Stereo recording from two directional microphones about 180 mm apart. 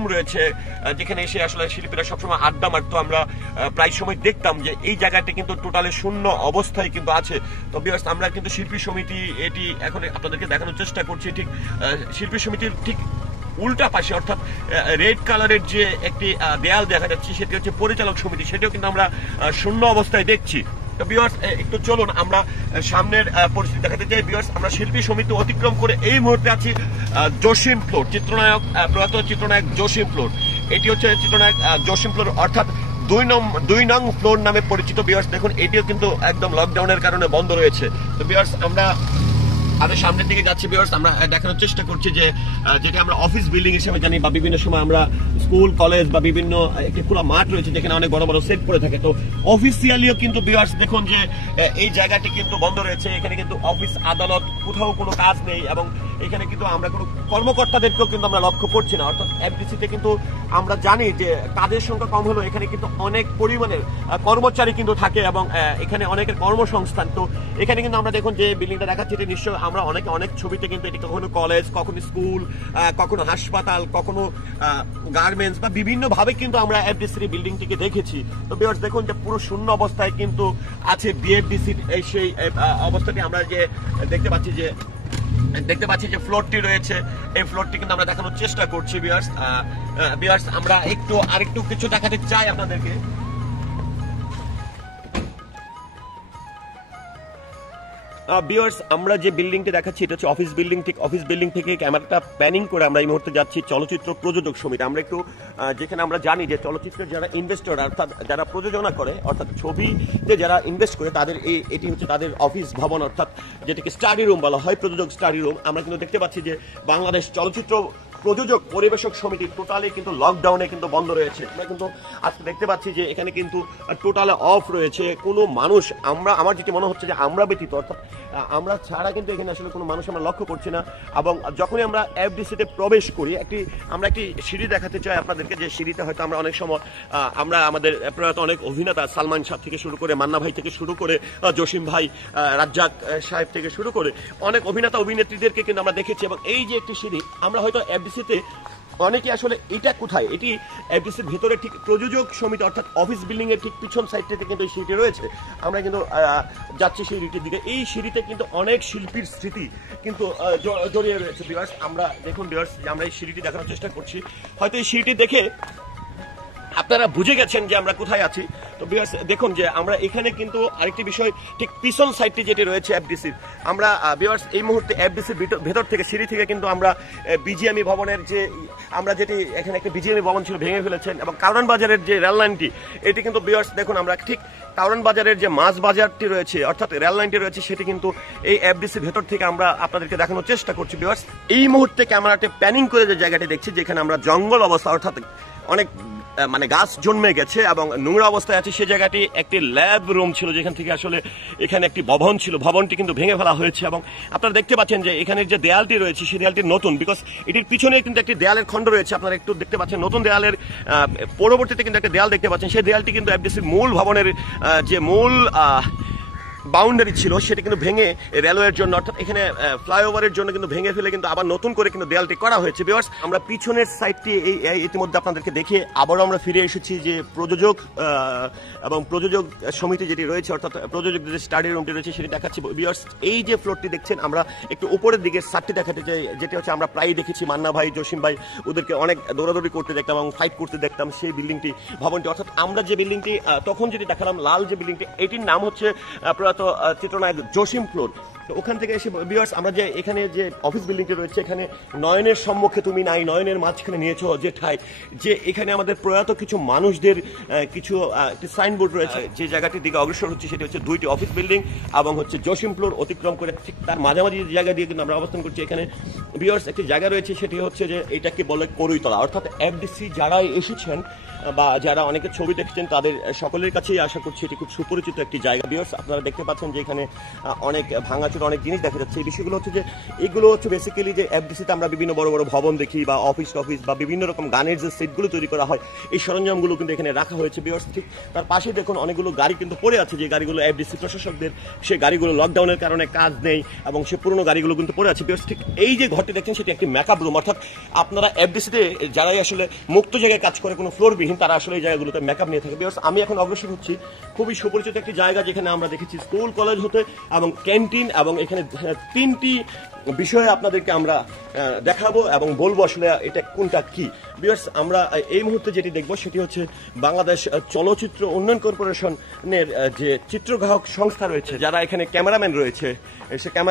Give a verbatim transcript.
রয়েছে যেখানে এসে আসলে শিল্পীরা সবসময় আড্ডা মারতো, আমরা প্রায় সময় দেখতাম যে এই জায়গাটি কিন্তু টোটালি শূন্য অবস্থায় কিন্তু আছে। তো ভিউয়ার্স, আমরা কিন্তু শিল্পী সমিতি এটি এখন আপনাদেরকে দেখানোর চেষ্টা করছি, ঠিক শিল্পী সমিতির ঠিক উল্টা পাশে অর্থাৎ রেড কালারের যে একটি দেয়াল দেখা যাচ্ছে সেটি হচ্ছে পরিচালক সমিতি, সেটিও কিন্তু আমরা শূন্য অবস্থায় দেখছি। তো ভিউয়ার্স, একটু চলুন আমরা সামনের পরিস্থিতি দেখাতে চাই। ভিউয়ার্স, আমরা শিল্পী সমিতি অতিক্রম করে এই মুহূর্তে আছি জসিম ফ্লোর, চিত্রনায়ক প্রয়াত চিত্রনায়ক জসিম ফ্লোর। এটি হচ্ছে চিত্রনায়ক জসিম ফ্লোর অর্থাৎ দুই নং দুই নং ফ্লোর নামে পরিচিত। ভিউয়ার্স দেখুন, এটিও কিন্তু একদম লকডাউনের কারণে বন্ধ রয়েছে। তো ভিউয়ার্স, আমরা আরো সামনের দিকে যাচ্ছি। ভিউয়ার্স, আমরা দেখানোর চেষ্টা করছি যে যেটা আমরা অফিস বিল্ডিং হিসেবে জানি বা বিভিন্ন সময় আমরা স্কুল কলেজ বা বিভিন্ন একটি খোলা মাঠ রয়েছে যেখানে অনেক বড় বড় সেট করে থাকে। তো অফিসিয়ালিও কিন্তু ভিউয়ার্স দেখুন যে এই জায়গাটি কিন্তু বন্ধ রয়েছে। এখানে কিন্তু অফিস আদালত কোথাও কোনো কাজ নেই এবং এখানে কিন্তু আমরা কোনো কর্মকর্তাদেরকেও কিন্তু আমরা লক্ষ্য করছি না। অর্থাৎ এফডিসিতে কিন্তু আমরা জানি যে কাজের সংখ্যা কম হলেও এখানে কিন্তু অনেক পরিমাণের কর্মচারী কিন্তু থাকে এবং এখানে অনেকের কর্মসংস্থান। তো এখানে কিন্তু আমরা দেখুন যে বিল্ডিংটা দেখাচ্ছি, এটি নিশ্চয় আমরা অনেক অনেক ছবিতে কিন্তু এটি কখনো কলেজ, কখনো স্কুল, কখনো হাসপাতাল, কখনো গার্মেন্টস বা বিভিন্ন ভাবে কিন্তু আমরা এফডিসি বিল্ডিংটিকে দেখেছি। তো ভিউয়ার্স দেখুন যে পুরো শূন্য অবস্থায় কিন্তু আছে বিএফডিসির এই সেই অবস্থাটি আমরা যে দেখতে পাচ্ছি যে দেখতে পাচ্ছি যে ফ্লোরটি রয়েছে, এই ফ্লোরটি কিন্তু আমরা দেখানোর চেষ্টা করছি। ভিউয়ার্স ভিউয়ার্স আমরা একটু আরেকটু কিছু দেখাতে চাই আপনাদেরকে। ভিউয়ার্স, আমরা যে বিল্ডিংটি দেখাচ্ছি এটা হচ্ছে অফিস বিল্ডিং। ঠিক অফিস বিল্ডিং থেকে ক্যামেরাটা প্যানিং করে আমরা এই মুহূর্তে যাচ্ছি চলচ্চিত্র প্রযোজক সমিতি। আমরা একটু যেখানে আমরা জানি যে চলচ্চিত্রের যারা ইনভেস্টর অর্থাৎ যারা প্রযোজনা করে অর্থাৎ ছবিতে যারা ইনভেস্ট করে তাদের এই এটি হচ্ছে তাদের অফিস ভবন অর্থাৎ যেটিকে স্টাডি রুম বলা হয়, প্রযোজক স্টাডি রুম। আমরা কিন্তু দেখতে পাচ্ছি যে বাংলাদেশ চলচ্চিত্র প্রযোজক পরিবেশক সমিতি টোটালি কিন্তু লকডাউনে কিন্তু বন্ধ রয়েছে। আমরা কিন্তু আজকে দেখতে পাচ্ছি যে এখানে কিন্তু টোটালে অফ রয়েছে, কোনো মানুষ আমরা আমার যেটি মনে হচ্ছে যে আমরা ব্যতীত অর্থাৎ আমরা ছাড়া কিন্তু এখানে আসলে কোনো মানুষ আমরা লক্ষ্য করছি না। এবং যখনই আমরা এফডিসিতে প্রবেশ করি একটি আমরা একটি সিঁড়ি দেখাতে চাই আপনাদেরকে, যে সিঁড়িতে হয়তো আমরা অনেক সময় আমরা আমাদের প্রয়াত অনেক অভিনেতা সালমান শাহ থেকে শুরু করে মান্না ভাই থেকে শুরু করে জসিম ভাই, রাজ্জাক সাহেব থেকে শুরু করে অনেক অভিনেতা অভিনেত্রীদেরকে কিন্তু আমরা দেখেছি। এবং এই যে একটি সিঁড়ি আমরা হয়তো এফডিসিতে অনেকে আসলে এটা কোথায়, এটি এফডিসির ভেতরে ঠিক প্রযোজক সমিতি অর্থাৎ অফিস বিল্ডিং এর ঠিক পিছন সাইডটিতে কিন্তু এই সিঁড়িটি রয়েছে। আমরা কিন্তু যাচ্ছি সিঁড়িটির দিকে। এই সিঁড়িতে কিন্তু অনেক শিল্পীর স্মৃতি কিন্তু জড়িয়ে রয়েছে। ভিউয়ার্স আমরা দেখুন ভিউয়ার্স আমরা এই সিঁড়িটি দেখানোর চেষ্টা করছি। হয়তো এই সিঁড়িটি দেখে আপনারা বুঝে গেছেন যে আমরা কোথায় আছি। তো দেখুন যে আমরা এখানে কিন্তু আরেকটি বিষয়, ঠিক পিছন সাইডটি যেটি রয়েছে এফডিসির, আমরা ভিউয়ার্স এই মুহূর্তে এফডিসির ভেতর থেকে সিঁড়ি থেকে কিন্তু আমরা বিজিএমই ভবনের যে আমরা যেটি এখানে একটা বিজিএমই ভবন ছিল ভেঙে ফেলেছেন, এবং কারওয়ান বাজারের যে রেল লাইনটি এটি কিন্তু ভিউয়ার্স দেখুন আমরা ঠিক কারওয়ান বাজারের যে মাছ বাজারটি রয়েছে অর্থাৎ রেল লাইনটি রয়েছে সেটি কিন্তু এই এফডিসির ভেতর থেকে আমরা আপনাদেরকে দেখানোর চেষ্টা করছি। ভিউয়ার্স এই মুহূর্তে ক্যামেরাতে প্যানিং করে যে জায়গাটি দেখছি যেখানে আমরা জঙ্গল অবস্থা অর্থাৎ অনেক মানে গাছ জন্মে গেছে এবং নোংরা অবস্থায় আছে, সে জায়গাটি একটি ল্যাব রুম ছিল যেখান থেকে আসলে এখানে একটি ভবন ছিল, ভবনটি কিন্তু ভেঙে ফেলা হয়েছে। এবং আপনারা দেখতে পাচ্ছেন যে এখানের যে দেয়ালটি রয়েছে সেই দেয়ালটি নতুন, বিকজ এটির পিছনে কিন্তু একটি দেয়ালের খণ্ড রয়েছে, আপনারা একটু দেখতে পাচ্ছেন নতুন দেয়ালের পরবর্তীতে কিন্তু একটা দেয়াল দেখতে পাচ্ছেন, সেই দেয়ালটি কিন্তু এফডিসির মূল ভবনের যে মূল বাউন্ডারি ছিল সেটি কিন্তু ভেঙে রেলওয়ের জন্য অর্থাৎ এখানে ফ্লাইওভারের জন্য কিন্তু ভেঙে ফেলে কিন্তু আবার নতুন করে কিন্তু দেয়ালটি করা হয়েছে। ভিউয়ার্স আমরা পিছনের সাইডটি এই ইতিমধ্যে আপনাদেরকে দেখিয়ে আবারও আমরা ফিরে এসেছি যে প্রযোজক এবং প্রযোজক সমিতি যেটি রয়েছে অর্থাৎ প্রযোজকদের যে স্টাডি রুমটি রয়েছে সেটি দেখাচ্ছি। ভিউয়ার্স এই যে ফ্লোরটি দেখছেন আমরা একটু উপরের দিকে সাইডটি দেখাতে চাই, যেটি হচ্ছে আমরা প্রায়ই দেখেছি মান্না ভাই জসিম ভাই ওদেরকে অনেক দৌড়াদৌড়ি করতে দেখতাম এবং ফাইট করতে দেখতাম, সেই বিল্ডিংটি ভবনটি অর্থাৎ আমরা যে বিল্ডিংটি তখন যেটি দেখালাম লাল যে বিল্ডিংটি এটির নাম হচ্ছে তো চিত্রনায়ক জসিম ফ্লোর। তো ওখান থেকে এসে ভিউয়ার্স আমরা যে এখানে যে অফিস বিল্ডিংটি রয়েছে এখানে নয়নের সম্মুখে তুমি নাই, নয়নের মাঝখানে নিয়েছো যে ঠাই, যে এখানে আমাদের প্রয়াত কিছু মানুষদের কিছু সাইনবোর্ড রয়েছে, যে জায়গাটির দিকে অগ্রসর হচ্ছে সেটি হচ্ছে দুইটি অফিস বিল্ডিং এবং হচ্ছে জসিম ফ্লোর অতিক্রম করে ঠিক তার মাঝামাঝি জায়গা দিয়ে কিন্তু আমরা অবস্থান করছি। এখানে ভিউয়ার্স একটি জায়গা রয়েছে সেটি হচ্ছে যে এটাকে বলে করইতলা, অর্থাৎ এফডিসি যারা এসেছেন বা যারা অনেকে ছবি দেখছেন তাদের সকলের কাছেই আশা করছি এটি খুব সুপরিচিত একটি জায়গা। ভিউয়ার্স আপনারা দেখতে পাচ্ছেন যে এখানে অনেক ভাঙাচোরা অনেক জিনিস দেখা যাচ্ছে। এই বিষয়গুলো হচ্ছে যে এগুলো হচ্ছে বেসিক্যালি যে এফডিসিতে আমরা বিভিন্ন বড় বড় ভবন দেখি বা অফিস অফিস বা বিভিন্ন রকম গানের যে সেটগুলো তৈরি করা হয় এই সরঞ্জামগুলো কিন্তু এখানে রাখা হয়েছে। ভিউয়ার্স ঠিক তার পাশে দেখুন অনেকগুলো গাড়ি কিন্তু পড়ে আছে, যে গাড়িগুলো এফডিসি প্রশাসকদের, সেই গাড়িগুলো লকডাউনের কারণে কাজ নেই এবং সে পুরোনো গাড়িগুলো কিন্তু পড়ে আছে। ভিউয়ার্স ঠিক এই যে ঘরটি দেখছেন সেটি একটি মেকআপ রুম, অর্থাৎ আপনারা এফডিসিতে যারাই আসলে মুক্ত জায়গায় কাজ করে কোনো ফ্লোরবিহীন তারা আসলে এই জায়গাগুলোতে মেকআপ নিয়ে থাকে। ভিউয়ার্স আমি এখন অগ্রসর হচ্ছি খুবই সুপরিচিত একটি জায়গা যেখানে আমরা দেখেছি স্কুল কলেজ হতে এবং ক্যান্টিন, এবং এখানে তিনটি বিষয়ে আপনাদেরকে আমরা দেখাবো এবং বলবো আসলে এটা কোনটা কি। ভিউয়ার্স আমরা এই মুহূর্তে যেটি দেখবো সেটি হচ্ছে বাংলাদেশ চলচ্চিত্র উন্নয়ন কর্পোরেশনের যে চিত্রগ্রাহক সংস্থা রয়েছে, যারা এখানে ক্যামেরাম্যান রয়েছে সে ক্যামেরা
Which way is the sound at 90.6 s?
45° left (ahead or behind).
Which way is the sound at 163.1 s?
30° right (ahead or behind).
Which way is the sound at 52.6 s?
15° left (ahead or behind).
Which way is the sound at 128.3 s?
35° right (ahead or behind).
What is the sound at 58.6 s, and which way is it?
Speech, 10° left (ahead or behind).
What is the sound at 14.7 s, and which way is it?
Speech, 10° right (ahead or behind).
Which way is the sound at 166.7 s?
30° right (ahead or behind).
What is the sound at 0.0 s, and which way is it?
Speech, 10° left (ahead or behind).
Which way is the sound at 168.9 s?
45° right (ahead or behind).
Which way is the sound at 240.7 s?
15° left (ahead or behind).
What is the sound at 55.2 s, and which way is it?
Speech, 35° left (ahead or behind).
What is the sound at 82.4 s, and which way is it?
Speech, 50° right (ahead or behind).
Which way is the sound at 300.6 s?
45° left (ahead or behind).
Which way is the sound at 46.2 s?
35° left (ahead or behind).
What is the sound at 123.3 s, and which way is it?
Speech, 60° right (ahead or behind).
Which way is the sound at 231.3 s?
25° left (ahead or behind).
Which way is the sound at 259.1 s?
25° left (ahead or behind).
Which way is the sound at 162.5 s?
15° right (ahead or behind).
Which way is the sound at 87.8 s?
35° left (ahead or behind).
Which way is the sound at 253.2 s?
40° left (ahead or behind).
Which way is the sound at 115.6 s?
40° left (ahead or behind).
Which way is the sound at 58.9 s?
25° left (ahead or behind).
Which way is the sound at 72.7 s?
60° left (ahead or behind).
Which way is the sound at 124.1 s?
35° right (ahead or behind).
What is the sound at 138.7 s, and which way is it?
A man's voice, 30° right (ahead or behind).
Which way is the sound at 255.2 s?
45° left (ahead or behind).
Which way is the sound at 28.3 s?
30° left (ahead or behind).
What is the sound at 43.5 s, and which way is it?
Speech, 35° left (ahead or behind).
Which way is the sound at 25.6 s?
15° left (ahead or behind).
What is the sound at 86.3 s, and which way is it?
Speech, 5° left (ahead or behind).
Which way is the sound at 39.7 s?
30° left (ahead or behind).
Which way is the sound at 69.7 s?
35° left (ahead or behind).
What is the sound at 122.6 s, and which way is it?
Speech, 20° right (ahead or behind).